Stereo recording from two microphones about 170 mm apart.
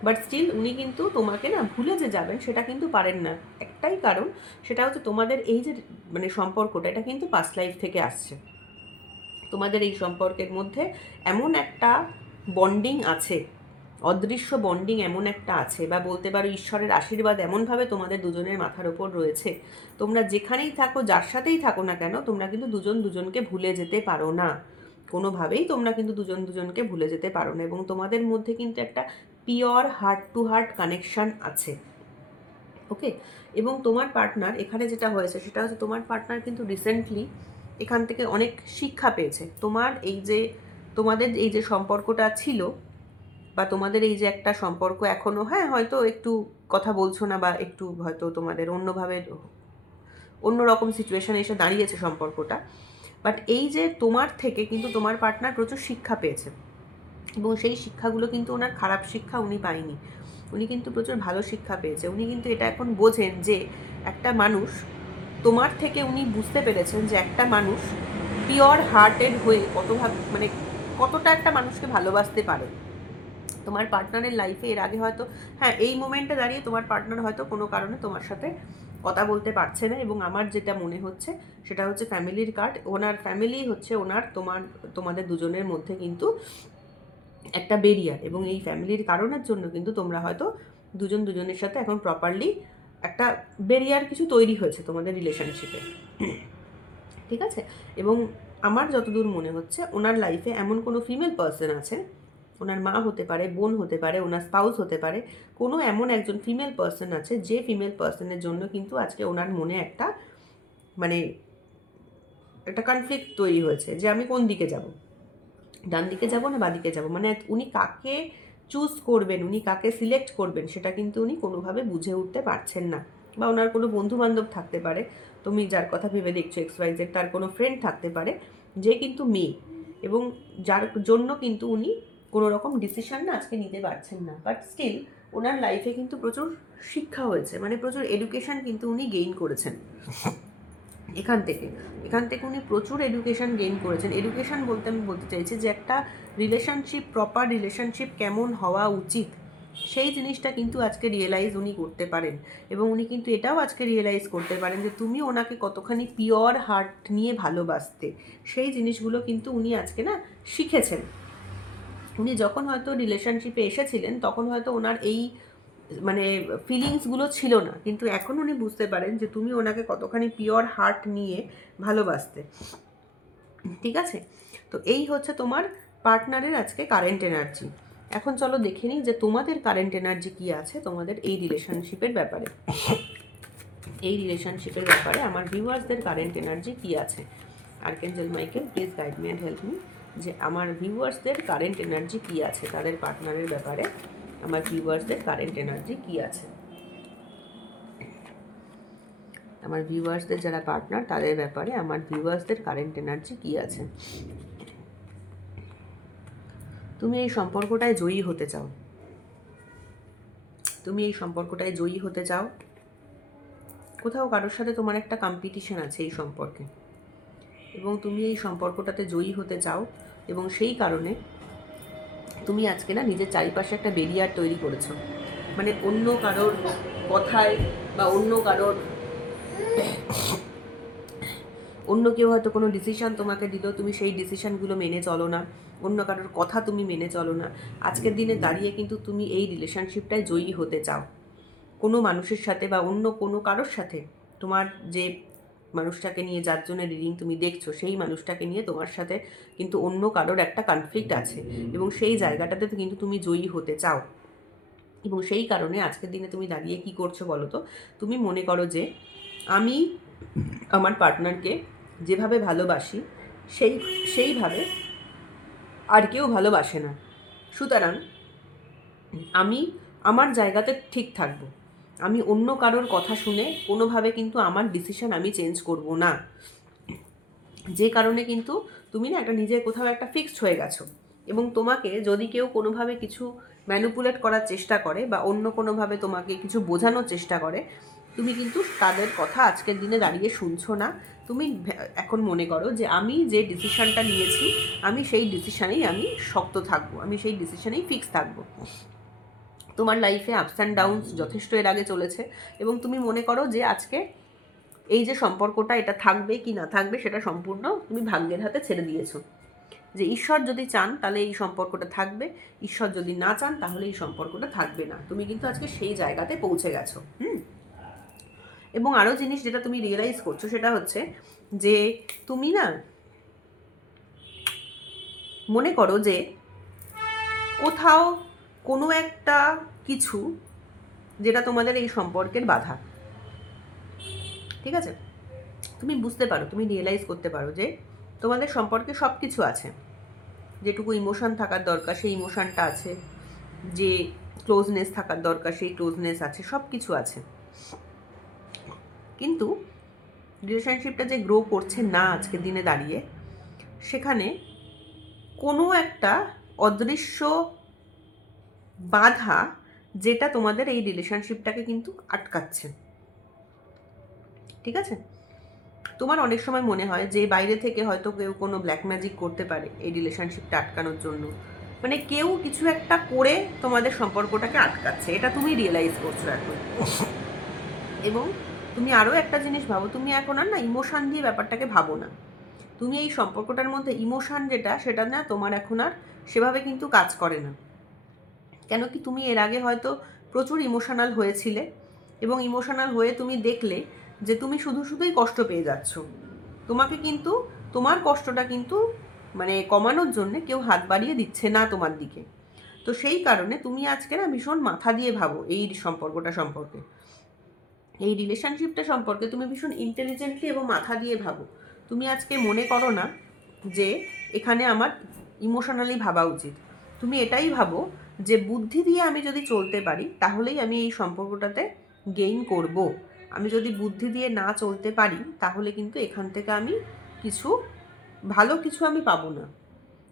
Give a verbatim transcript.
But still উনি কিন্তু তোমাকে না ভুলে যে যাবেন সেটা কিন্তু পারেন না। একটাই কারণ, সেটা হচ্ছে তোমাদের এই যে মানে সম্পর্কটা, এটা কিন্তু পাস্ট লাইফ থেকে আসছে। তোমাদের এই সম্পর্কের মধ্যে এমন একটা বন্ডিং আছে, অদৃশ্য বন্ডিং এমন একটা আছে, বা বলতে পারো ঈশ্বরের আশীর্বাদ এমনভাবে তোমাদের দুজনের মাথার ওপর রয়েছে, তোমরা যেখানেই থাকো, যার সাথেই থাকো না কেন, তোমরা কিন্তু দুজন দুজনকে ভুলে যেতে পারো না। কোনোভাবেই তোমরা কিন্তু দুজন দুজনকে ভুলে যেতে পারো না, এবং তোমাদের মধ্যে কিন্তু একটা pure heart two heart connection আছে। ওকে, এবং তোমার পার্টনার এখানে যেটা হয়েছে সেটা হচ্ছে তোমার পার্টনার কিন্তু রিসেন্টলি এখান থেকে অনেক শিক্ষা পেয়েছে। তোমার এই যে তোমাদের এই যে সম্পর্কটা ছিল, বা তোমাদের এই যে একটা সম্পর্ক এখনও, হ্যাঁ হয়তো একটু কথা বলছো না, বা একটু হয়তো তোমাদের অন্যভাবে অন্যরকম সিচুয়েশানে এসে দাঁড়িয়েছে সম্পর্কটা, বাট এই যে তোমার থেকে কিন্তু তোমার পার্টনার প্রচুর শিক্ষা পেয়েছে, এবং সেই শিক্ষাগুলো কিন্তু ওনার খারাপ শিক্ষা উনি পায়নি, উনি কিন্তু প্রচুর ভালো শিক্ষা পেয়েছে। উনি কিন্তু এটা এখন বোঝেন যে একটা মানুষ, তোমার থেকে উনি বুঝতে পেরেছেন যে একটা মানুষ পিওর হার্টেড হয়ে কতভাবে মানে কতটা একটা মানুষকে ভালোবাসতে পারে। তোমার পার্টনারের লাইফে এর আগে হয়তো, হ্যাঁ এই মোমেন্টে দাঁড়িয়ে তোমার পার্টনার হয়তো কোনো কারণে তোমার সাথে কথা বলতে পারছে না, এবং আমার যেটা মনে হচ্ছে সেটা হচ্ছে ফ্যামিলির কার্ড। ওনার ফ্যামিলি হচ্ছে ওনার তোমার তোমাদের দুজনের মধ্যে কিন্তু একটা বেরিয়ার, এবং এই ফ্যামিলির কারণের জন্য কিন্তু তোমরা হয়তো দুজন দুজনের সাথে এখন প্রপারলি একটা বেরিয়ার কিছু তৈরি হয়েছে তোমাদের রিলেশনশিপে, ঠিক আছে। এবং আমার যতদূর মনে হচ্ছে ওনার লাইফে এমন কোনো ফিমেল পার্সন আছে, ওনার মা হতে পারে, বোন হতে পারে, ওনার স্পাউস হতে পারে, কোনো এমন একজন ফিমেল পার্সন আছে যে ফিমেল পার্সনের জন্য কিন্তু আজকে ওনার মনে একটা মানে একটা কনফ্লিক্ট তৈরি হয়েছে যে আমি কোন দিকে যাব, ডান দিকে যাব না বাঁ দিকে যাব, মানে উনি কাকে চুজ করবেন, উনি কাকে সিলেক্ট করবেন সেটা কিন্তু উনি কোনোভাবে বুঝে উঠতে পারছেন না। বা ওনার কোনো বন্ধুবান্ধব থাকতে পারে, তুমি যার কথা ভেবে দেখছো এক্স ওয়াই জেড, তার কোনো ফ্রেন্ড থাকতে পারে যে কিন্তু মেয়ে, এবং যার জন্য কিন্তু উনি কোনো রকম ডিসিশান না আজকে নিতে পারছেন না। বাট স্টিল ওনার লাইফে কিন্তু প্রচুর শিক্ষা হয়েছে, মানে প্রচুর এডুকেশান কিন্তু উনি গেইন করেছেন এখান থেকে এখান থেকে উনি প্রচুর এডুকেশান গেইন করেছেন। এডুকেশান বলতে আমি বলতে চাইছি যে একটা রিলেশনশিপ, প্রপার রিলেশনশিপ কেমন হওয়া উচিত সেই জিনিসটা কিন্তু আজকে রিয়েলাইজ উনি করতে পারেন, এবং উনি কিন্তু এটাও আজকে রিয়েলাইজ করতে পারেন যে তুমি ওনাকে কতখানি পিওর হার্ট নিয়ে ভালোবাসতে, সেই জিনিসগুলো কিন্তু উনি আজকে না শিখেছেন। উনি যখন হয়তো রিলেশনশিপে এসেছিলেন তখন হয়তো ওনার এই মানে ফিলিংসগুলো ছিল না, কিন্তু এখন উনি বুঝতে পারেন যে তুমি ওনাকে কতখানি পিওর হার্ট নিয়ে ভালোবাসতে, ঠিক আছে। তো এই হচ্ছে তোমার পার্টনারের আজকে কারেন্ট এনার্জি। এখন চলো দেখে নিই যে তোমাদের কারেন্ট এনার্জি কী আছে তোমাদের এই রিলেশনশিপের ব্যাপারে। এই রিলেশনশিপের ব্যাপারে আমার ভিউয়ার্সদের কারেন্ট এনার্জি কী আছে। Archangel Michael please guide me and help me, যে আমার ভিউয়ার্সদের কারেন্ট এনার্জি কী আছে, তাদের পার্টনারের ব্যাপারে আমার ভিউয়ার্সদের কারেন্ট এনার্জি কী আছে। আমার ভিউয়ার্সদের যারা পার্টনার তাদের ব্যাপারে আমার ভিউয়ার্সদের কারেন্ট এনার্জি কী আছে। তুমি এই সম্পর্কটায় জয়ী হতে চাও, তুমি এই সম্পর্কটায় জয়ী হতে চাও। কোথাও কারোর সাথে তোমার একটা কম্পিটিশন আছে এই সম্পর্কে, এবং তুমি এই সম্পর্কটাতে জয়ী হতে চাও, এবং সেই কারণে তুমি আজকে না নিজের চারিপাশে একটা ব্যারিয়ার তৈরি করেছো। মানে অন্য কারোর কথায় বা অন্য কারোর অন্য কেউ হয়তো কোনো ডিসিশান তোমাকে দিল, তুমি সেই ডিসিশানগুলো মেনে চলো না, অন্য কারোর কথা তুমি মেনে চলো না। আজকের দিনে দাঁড়িয়ে কিন্তু তুমি এই রিলেশনশিপটায় জয়ী হতে চাও। কোনো মানুষের সাথে বা অন্য কোনো কারোর সাথে, তোমার যে মানুষটাকে নিয়ে যার জন্য রিডিং তুমি দেখছো, সেই মানুষটাকে নিয়ে তোমার সাথে কিন্তু অন্য কারোর একটা কনফ্লিক্ট আছে, এবং সেই জায়গাটাতে কিন্তু তুমি জয়ী হতে চাও। এবং সেই কারণে আজকের দিনে তুমি দাঁড়িয়ে কি করছো বলো তো? তুমি মনে করো যে আমি আমার পার্টনারকে যেভাবে ভালোবাসি সেই সেইভাবে আর কেউ ভালোবাসে না, সুতরাং আমি আমার জায়গাতে ঠিক থাকবো। আমি অন্য কারোর কথা শুনে কোনোভাবে কিন্তু আমার ডিসিশন আমি চেঞ্জ করব না। যে কারণে কিন্তু তুমি না একটা নিজের কোথাও একটা ফিক্সড হয়ে গেছো, এবং তোমাকে যদি কেউ কোনোভাবে কিছু ম্যানিপুলেট করার চেষ্টা করে বা অন্য কোনোভাবে তোমাকে কিছু বোঝানোর চেষ্টা করে, তুমি কিন্তু তাদের কথা আজকের দিনে দাঁড়িয়ে শুনছো না। তুমি এখন মনে করো যে আমি যে ডিসিশানটা নিয়েছি, আমি সেই ডিসিশানেই আমি শক্ত থাকবো, আমি সেই ডিসিশানেই ফিক্স থাকবো। তোমার লাইফে আপস অ্যান্ড ডাউনস যথেষ্ট এর আগে চলেছে, এবং তুমি মনে করো যে আজকে এই যে সম্পর্কটা, এটা থাকবে কি না থাকবে সেটা সম্পূর্ণ তুমি ভাগ্যের হাতে ছেড়ে দিয়েছো। যে ঈশ্বর যদি চান তাহলে এই সম্পর্কটা থাকবে, ঈশ্বর যদি না চান তাহলে এই সম্পর্কটা থাকবে না। তুমি কিন্তু আজকে সেই জায়গাতে পৌঁছে গেছো। হুম এবং আরও জিনিস যেটা তুমি রিয়েলাইজ করছো সেটা হচ্ছে যে তুমি না মনে করো যে কোথাও কোনো একটা কিছু যেটা তোমাদের এই সম্পর্কের বাধা, ঠিক আছে, তুমি বুঝতে পারো, তুমি রিয়েলাইজ করতে পারো যে তোমাদের সম্পর্কে সব কিছু আছে। যেটুকু ইমোশন থাকার দরকার সেই ইমোশনটা আছে, যে ক্লোজনেস থাকার দরকার সেই ক্লোজনেস আছে, সব কিছু আছে। কিন্তু রিলেশনশিপটা যে গ্রো করছে না আজকের দিনে দাঁড়িয়ে, সেখানে কোনো একটা অদৃশ্য বাধা যেটা তোমাদের এই রিলেশনশিপটাকে কিন্তু আটকাচ্ছে, ঠিক আছে। তোমার অনেক সময় মনে হয় যে বাইরে থেকে হয়তো কেউ কোনো ব্ল্যাক ম্যাজিক করতে পারে এই রিলেশনশিপটা আটকানোর জন্য, মানে কেউ কিছু একটা করে তোমাদের সম্পর্কটাকে আটকাচ্ছে, এটা তুমি রিয়েলাইজ করছো এখন। এবং তুমি আরও একটা জিনিস ভাবো, তুমি এখন আর না ইমোশান দিয়ে ব্যাপারটাকে ভাবো না। তুমি এই সম্পর্কটার মধ্যে ইমোশান যেটা, সেটা না তোমার এখন আর সেভাবে কিন্তু কাজ করে না। কেন কি তুমি এর আগে হয়তো প্রচুর ইমোশনাল হয়েছিলে, এবং ইমোশনাল হয়ে তুমি দেখলে যে তুমি শুধু শুধুই কষ্ট পেয়ে যাচ্ছ। তোমাকে কিন্তু তোমার কষ্টটা কিন্তু মানে কমানোর জন্য কেউ হাত বাড়িয়ে দিচ্ছে না তোমার দিকে। তো সেই কারণে তুমি আজকে না ভীষণ মাথা দিয়ে ভাবো এই সম্পর্কটা সম্পর্কে, এই রিলেশনশিপটা সম্পর্কে তুমি ভীষণ ইন্টেলিজেন্টলি এবং মাথা দিয়ে ভাবো। তুমি আজকে মনে করো না যে এখানে আমার ইমোশনালি ভাবা উচিত, তুমি এটাই ভাবো যে বুদ্ধি দিয়ে আমি যদি চলতে পারি তাহলেই আমি এই সম্পর্কটাতে গেইন করব। আমি যদি বুদ্ধি দিয়ে না চলতে পারি তাহলে কিন্তু এখান থেকে আমি কিছু ভালো কিছু আমি পাবো না।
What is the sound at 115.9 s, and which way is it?
Speech, 25° left (ahead or behind).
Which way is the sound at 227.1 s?
30° left (ahead or behind).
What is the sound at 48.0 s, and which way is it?
Speech, 20° left (ahead or behind).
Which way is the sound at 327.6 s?
20° left (ahead or behind).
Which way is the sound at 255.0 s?
25° left (ahead or behind).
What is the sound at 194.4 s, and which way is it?
Speech, 35° left (ahead or behind).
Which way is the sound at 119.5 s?
30° left (ahead or behind).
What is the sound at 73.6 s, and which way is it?
A woman's voice, 20° left (ahead or behind).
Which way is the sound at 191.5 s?
30° left (ahead or behind).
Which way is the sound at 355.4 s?
20° left (ahead or behind).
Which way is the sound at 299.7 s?
25° left (ahead or behind).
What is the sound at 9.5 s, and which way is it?
A woman's voice, 30° left (ahead or behind).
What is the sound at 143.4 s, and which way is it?
A woman's voice, 20° left (ahead or behind).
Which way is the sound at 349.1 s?
15° left (ahead or behind).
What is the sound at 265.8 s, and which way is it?
A woman's voice, 30° left (ahead or behind).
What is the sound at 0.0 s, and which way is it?
A woman's voice, 30° left (ahead or behind).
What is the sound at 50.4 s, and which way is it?
Speech, 20° left (ahead or behind).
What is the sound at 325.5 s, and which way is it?
A woman's voice, 20° left (ahead or behind).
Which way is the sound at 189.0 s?
30° left (ahead or behind).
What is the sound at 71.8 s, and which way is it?
A woman's voice, 25° left (ahead or behind).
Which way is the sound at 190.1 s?
30° left (ahead or behind).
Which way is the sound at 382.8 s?
25° left (ahead or behind).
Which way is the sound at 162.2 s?
25° left (ahead or behind).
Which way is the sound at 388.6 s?
20° left (ahead or behind).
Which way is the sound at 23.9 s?
30° left (ahead or behind).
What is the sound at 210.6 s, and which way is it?
Speech, 25° left (ahead or behind).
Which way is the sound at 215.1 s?
20° left (ahead or behind).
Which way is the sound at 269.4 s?
25° left (ahead or behind).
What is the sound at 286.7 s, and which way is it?
Speech, 20° left (ahead or behind).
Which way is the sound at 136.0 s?
20° left (ahead or behind).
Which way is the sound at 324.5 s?
20° left (ahead or behind).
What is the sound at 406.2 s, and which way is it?
A woman's voice, 20° left (ahead or behind).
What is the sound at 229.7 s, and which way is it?
Speech, 25° left (ahead or behind).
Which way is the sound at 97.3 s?
25° left (ahead or behind).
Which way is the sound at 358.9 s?
20° left (ahead or behind).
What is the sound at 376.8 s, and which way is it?
Speech, 25° left (ahead or behind).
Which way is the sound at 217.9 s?
25° left (ahead or behind).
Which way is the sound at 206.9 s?
20° left (ahead or behind).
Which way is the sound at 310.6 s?
10° left (ahead or behind).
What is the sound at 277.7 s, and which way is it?
Speech, 25° left (ahead or behind).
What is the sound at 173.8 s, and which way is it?
Speech, 15° left (ahead or behind).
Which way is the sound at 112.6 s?
25° left (ahead or behind).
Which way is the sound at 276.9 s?
30° left (ahead or behind).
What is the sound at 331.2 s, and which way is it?
A woman's voice, 20° left (ahead or behind).